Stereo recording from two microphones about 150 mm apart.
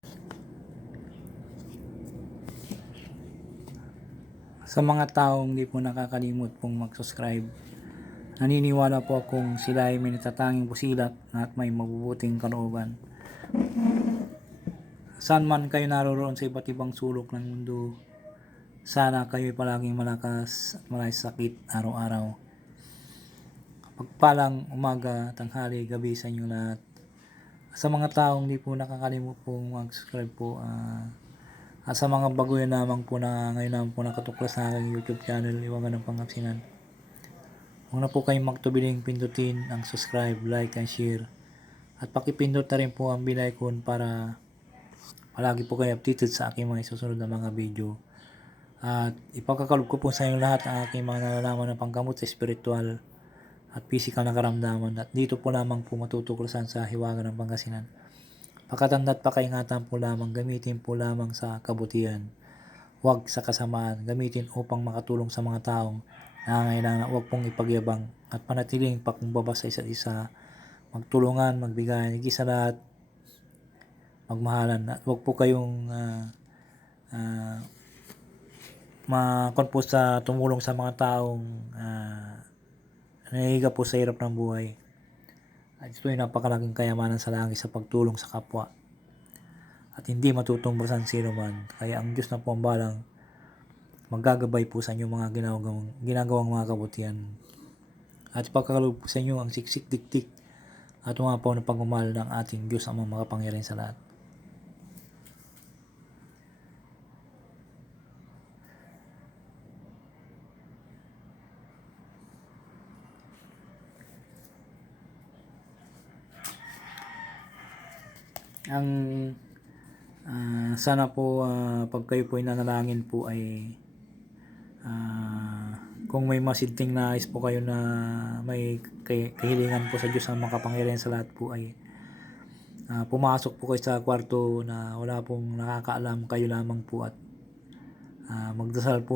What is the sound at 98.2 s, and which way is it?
Speech, 30° right (ahead or behind).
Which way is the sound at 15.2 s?
25° right (ahead or behind).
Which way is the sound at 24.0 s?
20° right (ahead or behind).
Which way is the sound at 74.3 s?
25° right (ahead or behind).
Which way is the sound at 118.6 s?
15° right (ahead or behind).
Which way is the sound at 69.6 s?
25° right (ahead or behind).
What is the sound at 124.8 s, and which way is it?
Speech, 15° right (ahead or behind).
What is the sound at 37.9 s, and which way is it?
Speech, 25° right (ahead or behind).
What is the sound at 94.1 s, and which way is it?
Speech, 20° right (ahead or behind).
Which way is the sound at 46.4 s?
25° right (ahead or behind).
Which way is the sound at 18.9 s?
20° right (ahead or behind).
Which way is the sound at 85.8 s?
25° right (ahead or behind).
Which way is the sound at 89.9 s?
20° right (ahead or behind).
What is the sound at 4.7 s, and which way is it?
Speech, 20° right (ahead or behind).